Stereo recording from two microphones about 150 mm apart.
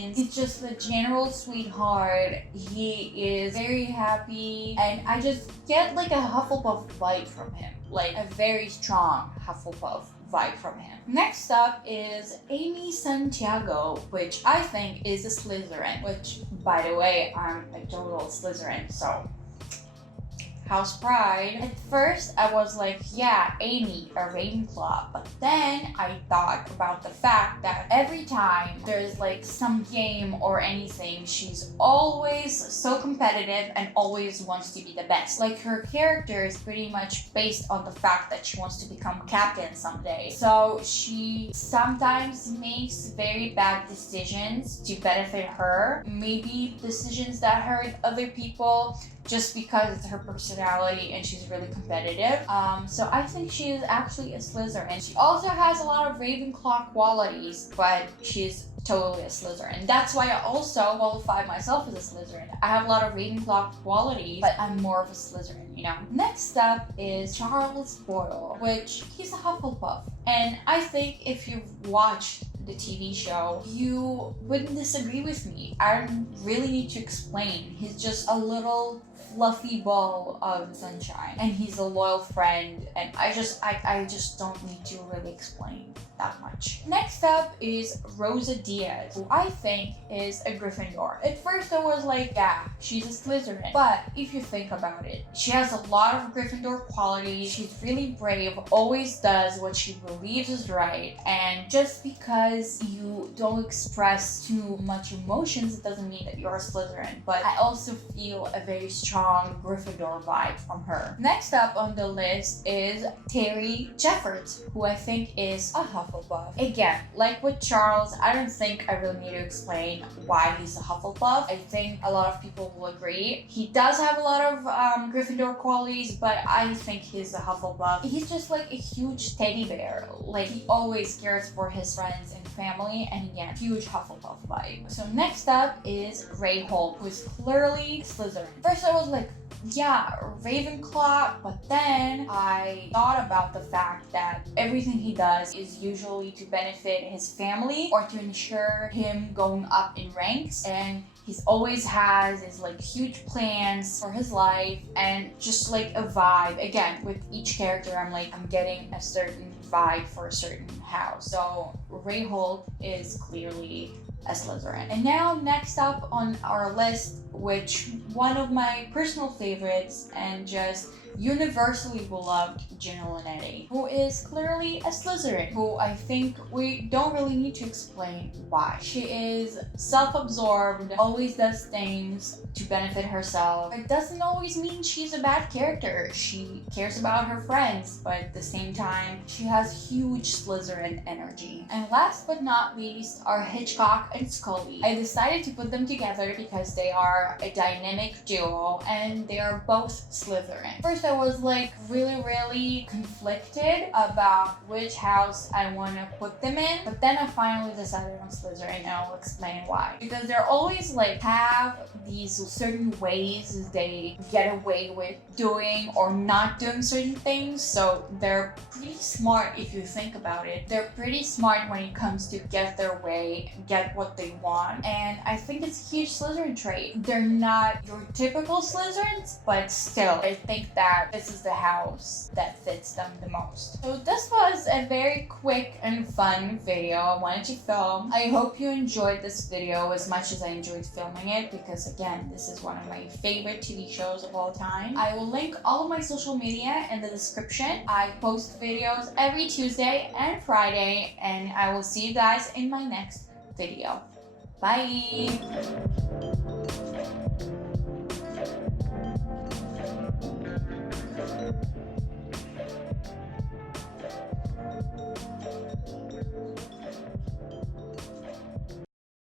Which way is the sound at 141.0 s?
20° right (ahead or behind).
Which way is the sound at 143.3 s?
20° right (ahead or behind).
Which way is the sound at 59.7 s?
30° right (ahead or behind).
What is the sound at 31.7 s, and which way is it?
A woman's voice, 25° right (ahead or behind).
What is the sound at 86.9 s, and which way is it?
A woman's voice, 25° right (ahead or behind).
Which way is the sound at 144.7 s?
25° right (ahead or behind).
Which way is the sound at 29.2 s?
20° right (ahead or behind).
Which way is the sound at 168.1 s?
25° right (ahead or behind).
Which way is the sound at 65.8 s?
25° right (ahead or behind).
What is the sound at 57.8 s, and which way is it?
A woman's voice, 20° right (ahead or behind).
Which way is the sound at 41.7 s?
25° right (ahead or behind).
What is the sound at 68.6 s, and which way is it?
A woman's voice, 30° right (ahead or behind).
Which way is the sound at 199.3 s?
25° right (ahead or behind).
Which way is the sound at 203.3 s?
25° right (ahead or behind).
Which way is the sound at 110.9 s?
20° right (ahead or behind).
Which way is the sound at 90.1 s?
20° right (ahead or behind).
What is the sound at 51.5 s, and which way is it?
A woman's voice, 25° right (ahead or behind).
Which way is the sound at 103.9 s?
20° right (ahead or behind).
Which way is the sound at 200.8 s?
20° right (ahead or behind).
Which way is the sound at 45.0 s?
25° right (ahead or behind).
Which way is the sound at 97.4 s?
20° right (ahead or behind).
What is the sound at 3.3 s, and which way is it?
Music, 25° right (ahead or behind).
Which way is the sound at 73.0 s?
30° right (ahead or behind).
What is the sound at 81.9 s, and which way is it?
A woman's voice, 20° right (ahead or behind).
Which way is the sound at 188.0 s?
25° right (ahead or behind).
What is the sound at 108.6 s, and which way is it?
A woman's voice, 20° right (ahead or behind).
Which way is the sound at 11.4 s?
30° right (ahead or behind).